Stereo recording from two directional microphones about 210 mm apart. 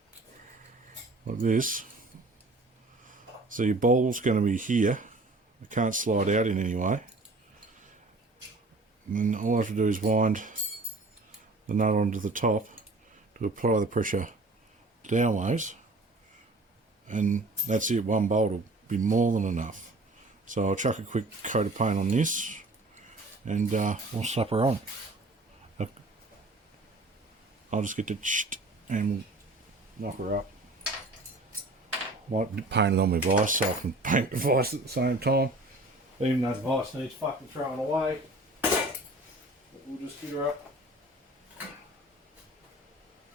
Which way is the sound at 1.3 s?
40° right (ahead or behind).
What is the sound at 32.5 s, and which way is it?
Speech, 55° right (ahead or behind).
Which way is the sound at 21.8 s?
35° right (ahead or behind).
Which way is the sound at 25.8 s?
35° right (ahead or behind).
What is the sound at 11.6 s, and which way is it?
Speech, 40° right (ahead or behind).